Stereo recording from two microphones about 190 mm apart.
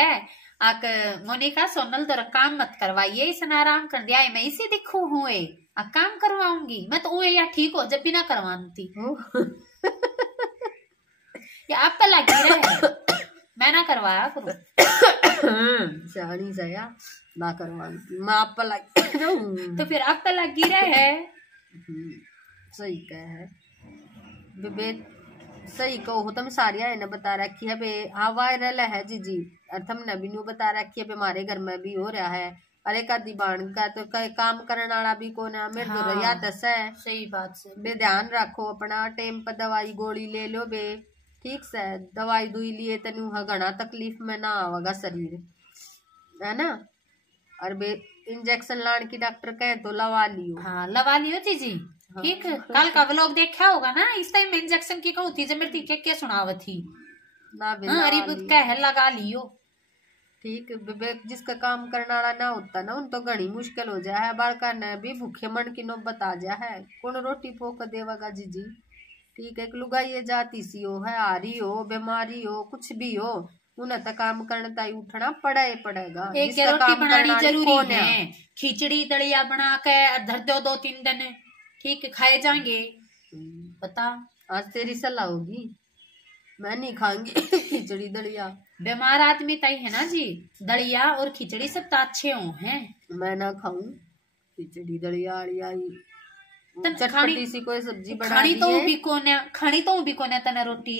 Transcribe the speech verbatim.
आक मोनिका सोनल तो काम मत करवाइए, इसने आराम कर दिया, मैं इसे दिखू हुए आ काम करवाऊंगी मैं तो वो या ठीक हो जब भी ना करवाती या आप पे लगी रहे मैं ना करवाया करूं जानी जाया ना करवाऊंगी मैं आप पे लगी रहूं तो फिर आप पे लगी रहे सही कह है बेबे सही कहो तुम सारिया है ना बता रखी है बे हाँ वायरल है जी जी अर्थम ने भी न्यू बता रखी है बे हमारे घर में भी हो रहा है अरे का दीवान का तो कई काम करने वाला भी को ना मेरे हाँ, तो दस है सही बात से बे ध्यान रखो अपना टाइम पर दवाई गोली ले लो बे ठीक से दवाई दुई लिए तेन घना तकलीफ में ना आवेगा शरीर है ना और बे इंजेक्शन लाने की डॉक्टर कहे तो लवा लियो हाँ लवा लियो जी जी ठीक हाँ। कल का व्लॉग देखा होगा ना इस टाइम इंजेक्शन की कहूँ थी जब मेरी क्या क्या सुनाव थी ना अरे कह लगा लियो ठीक विवेक जिसका काम करने वाला ना होता ना उन तो घनी मुश्किल हो जाए बालका ने भी भूखे मन की नौबत आ जा है कौन रोटी पोक देवागा जी जी ठीक है लुगाई जाती सी हो है आ रही हो बीमारी हो कुछ भी हो उन्हें तो काम करने ताई उठना पड़ा ही पड़ेगा एक रोटी बनानी जरूरी है खिचड़ी दलिया बना के धर दो दो तीन दिन ठीक खाए जाएंगे बता आज तेरी सलाह होगी मैं नहीं खाऊंगी खिचड़ी दलिया बीमार आदमी ताई है ना जी दलिया और खिचड़ी सब तो अच्छे हो हैं मैं ना खाऊं खिचड़ी दलिया चटपटी सी कोई सब्जी बना खानी तो भी कोने खानी तो भी कोने तना रोटी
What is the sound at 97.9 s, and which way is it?
A woman's voice, 15° left (ahead or behind).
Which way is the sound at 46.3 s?
10° right (ahead or behind).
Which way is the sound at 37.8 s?
10° right (ahead or behind).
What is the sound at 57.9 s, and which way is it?
A woman's voice, 20° left (ahead or behind).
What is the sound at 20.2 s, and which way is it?
A woman's voice, 15° left (ahead or behind).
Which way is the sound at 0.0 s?
15° left (ahead or behind).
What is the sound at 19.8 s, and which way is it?
A woman's voice, 15° left (ahead or behind).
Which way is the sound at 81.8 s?
15° left (ahead or behind).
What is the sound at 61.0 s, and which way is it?
Speech, 10° right (ahead or behind).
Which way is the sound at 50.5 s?
20° left (ahead or behind).